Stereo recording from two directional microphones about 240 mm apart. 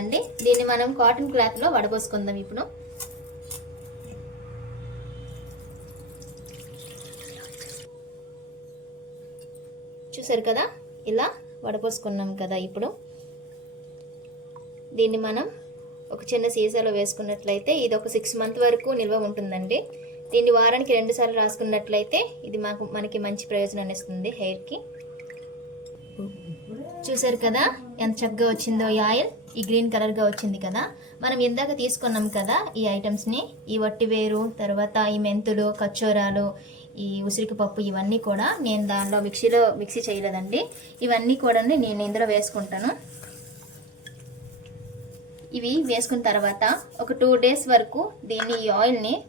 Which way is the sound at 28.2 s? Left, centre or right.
Right.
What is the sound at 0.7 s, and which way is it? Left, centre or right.
A woman's voice, right.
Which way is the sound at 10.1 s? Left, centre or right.
Right.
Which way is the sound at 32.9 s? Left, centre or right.
Right.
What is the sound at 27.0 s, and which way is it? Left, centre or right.
A woman's voice, right.